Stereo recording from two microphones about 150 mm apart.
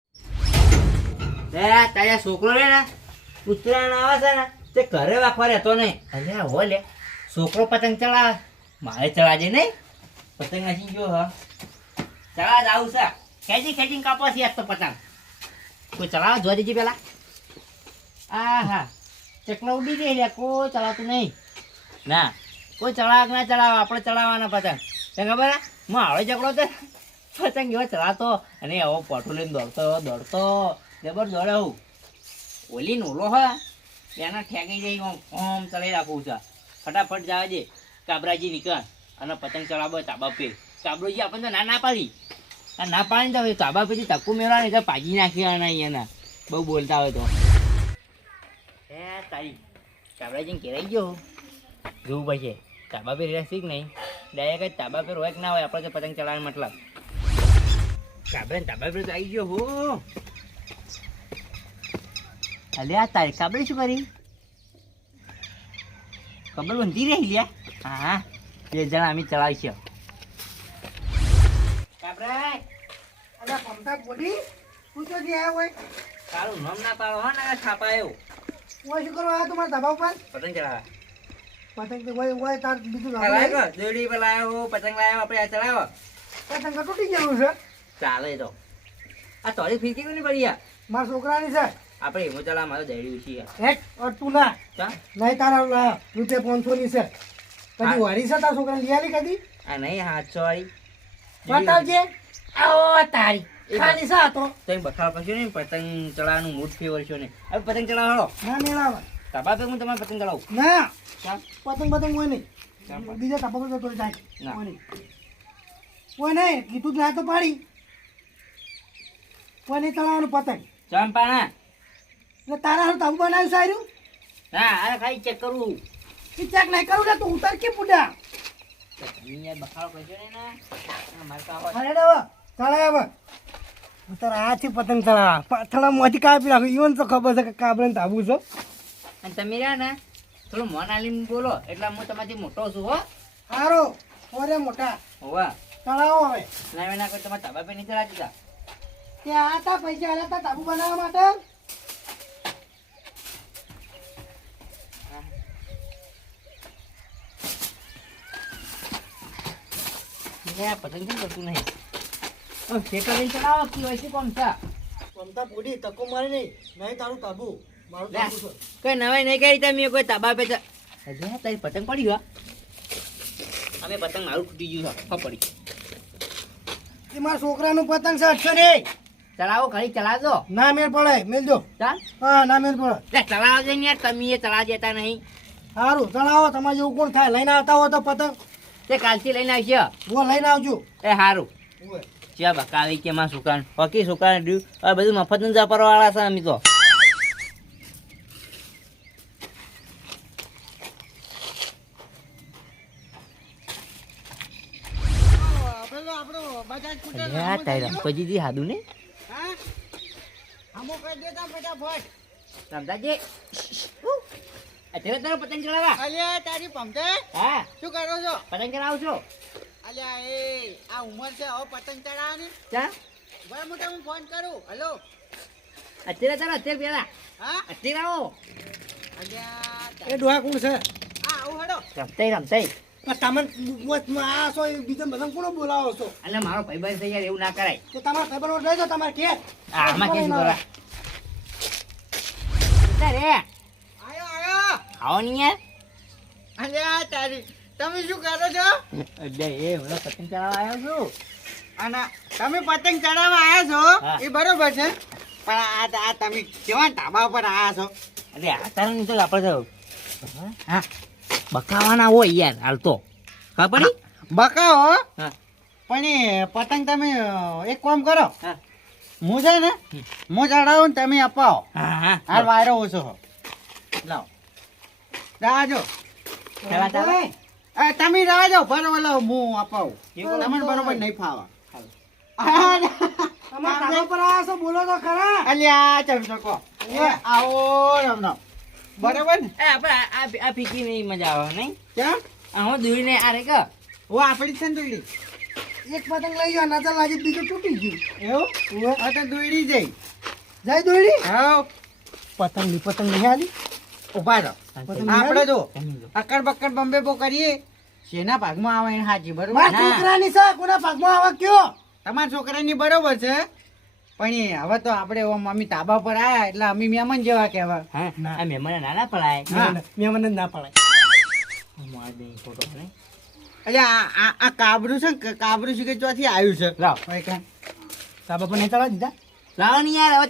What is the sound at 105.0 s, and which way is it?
Speech, 40° left (ahead or behind).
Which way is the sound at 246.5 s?
Centre (ahead or behind).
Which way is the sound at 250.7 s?
10° left (ahead or behind).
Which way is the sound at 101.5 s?
15° left (ahead or behind).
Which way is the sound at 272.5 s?
5° left (ahead or behind).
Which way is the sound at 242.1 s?
50° left (ahead or behind).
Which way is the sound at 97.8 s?
30° left (ahead or behind).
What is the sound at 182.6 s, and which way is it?
Speech, centre (ahead or behind).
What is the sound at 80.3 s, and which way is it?
Speech, 35° left (ahead or behind).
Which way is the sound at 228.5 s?
70° left (ahead or behind).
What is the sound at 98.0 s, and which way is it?
Speech, 15° left (ahead or behind).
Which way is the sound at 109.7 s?
20° left (ahead or behind).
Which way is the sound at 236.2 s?
15° right (ahead or behind).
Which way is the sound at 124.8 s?
Centre (ahead or behind).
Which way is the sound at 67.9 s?
15° left (ahead or behind).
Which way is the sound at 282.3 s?
20° left (ahead or behind).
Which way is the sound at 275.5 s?
Centre (ahead or behind).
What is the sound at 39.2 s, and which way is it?
Speech, 10° left (ahead or behind).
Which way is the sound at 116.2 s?
20° right (ahead or behind).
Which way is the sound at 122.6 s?
20° right (ahead or behind).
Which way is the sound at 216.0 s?
5° left (ahead or behind).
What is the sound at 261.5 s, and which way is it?
Speech, 20° left (ahead or behind).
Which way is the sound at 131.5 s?
25° right (ahead or behind).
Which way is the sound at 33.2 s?
10° left (ahead or behind).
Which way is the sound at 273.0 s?
10° left (ahead or behind).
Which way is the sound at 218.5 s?
25° right (ahead or behind).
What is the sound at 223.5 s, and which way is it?
Speech, 30° left (ahead or behind).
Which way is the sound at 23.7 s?
20° left (ahead or behind).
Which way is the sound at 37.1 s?
5° left (ahead or behind).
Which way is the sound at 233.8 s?
45° left (ahead or behind).